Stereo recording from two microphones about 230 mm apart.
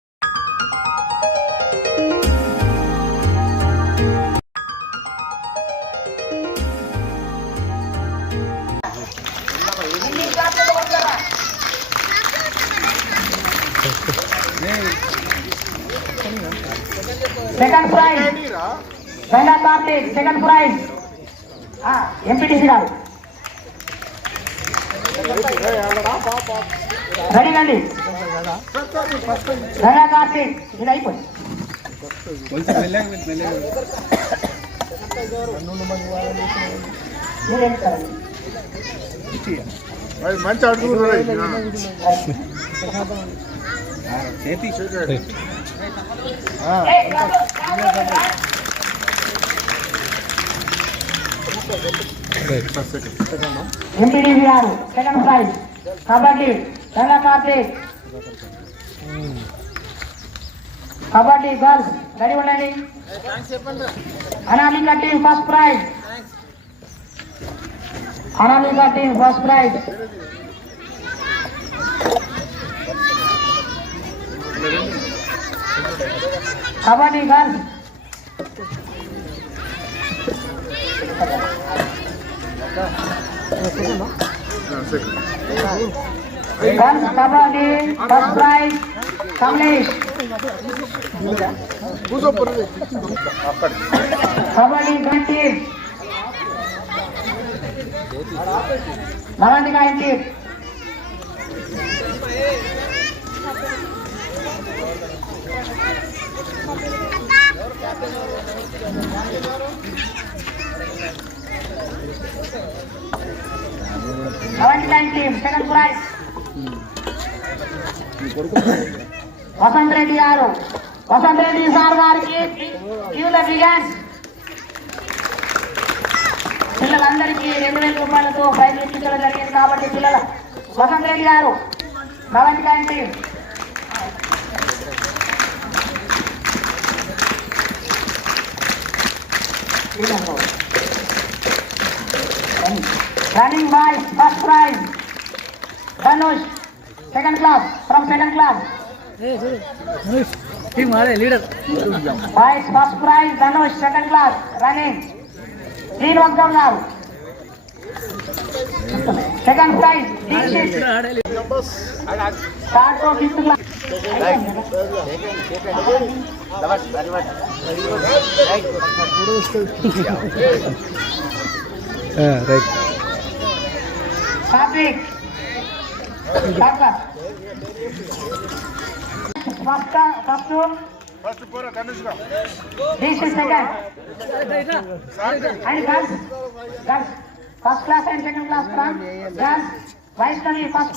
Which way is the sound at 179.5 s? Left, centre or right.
Centre.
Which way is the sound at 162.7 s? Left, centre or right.
Centre.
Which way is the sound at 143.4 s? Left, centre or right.
Centre.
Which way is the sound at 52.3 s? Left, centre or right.
Left.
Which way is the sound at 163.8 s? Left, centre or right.
Centre.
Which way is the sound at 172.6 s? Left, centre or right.
Left.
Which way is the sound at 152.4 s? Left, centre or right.
Centre.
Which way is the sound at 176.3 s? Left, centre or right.
Left.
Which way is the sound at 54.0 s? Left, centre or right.
Centre.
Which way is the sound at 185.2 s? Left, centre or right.
Centre.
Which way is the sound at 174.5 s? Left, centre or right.
Left.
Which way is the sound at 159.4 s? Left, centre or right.
Centre.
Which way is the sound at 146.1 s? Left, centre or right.
Centre.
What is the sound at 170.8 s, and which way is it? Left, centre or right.
Children playing, left.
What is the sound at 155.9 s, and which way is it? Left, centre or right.
A woman's voice, centre.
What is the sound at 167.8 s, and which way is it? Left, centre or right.
A child's voice, left.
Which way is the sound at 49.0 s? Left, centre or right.
Left.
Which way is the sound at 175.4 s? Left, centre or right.
Left.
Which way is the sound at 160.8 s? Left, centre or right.
Left.